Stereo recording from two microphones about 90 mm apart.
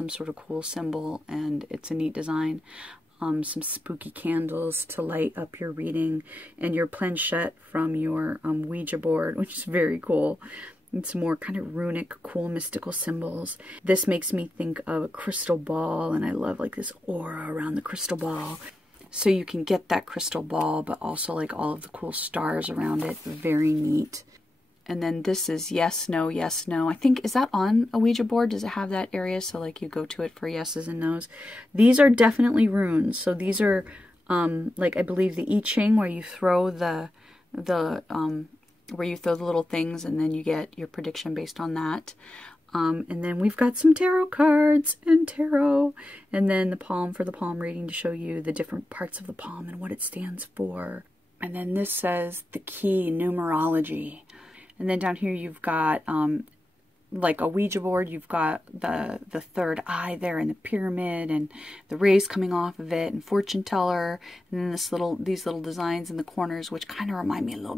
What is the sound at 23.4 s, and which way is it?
Speech, 30° right (ahead or behind).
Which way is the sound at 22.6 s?
15° right (ahead or behind).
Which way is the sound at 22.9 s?
5° right (ahead or behind).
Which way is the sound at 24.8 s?
Centre (ahead or behind).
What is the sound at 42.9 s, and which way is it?
Speech, 15° right (ahead or behind).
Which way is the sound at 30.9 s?
15° right (ahead or behind).